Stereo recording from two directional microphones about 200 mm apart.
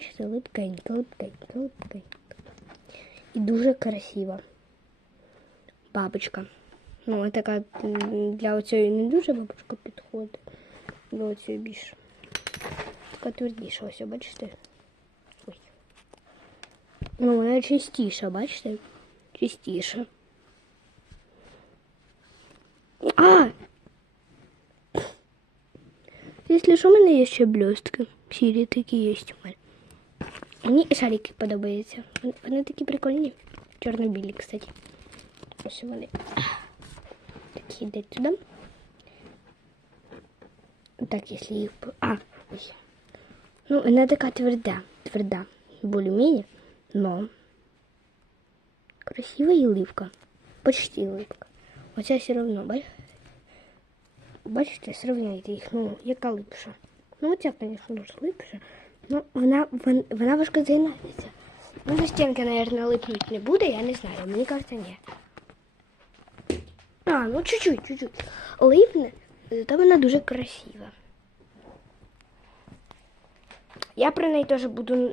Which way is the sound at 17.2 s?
20° right (ahead or behind).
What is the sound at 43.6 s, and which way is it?
Speech, 25° right (ahead or behind).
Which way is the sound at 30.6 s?
30° right (ahead or behind).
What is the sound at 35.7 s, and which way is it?
Speech, 25° right (ahead or behind).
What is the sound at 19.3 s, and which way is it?
Speech, 30° right (ahead or behind).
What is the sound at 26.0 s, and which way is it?
Speech, 20° right (ahead or behind).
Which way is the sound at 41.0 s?
20° right (ahead or behind).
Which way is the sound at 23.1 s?
30° right (ahead or behind).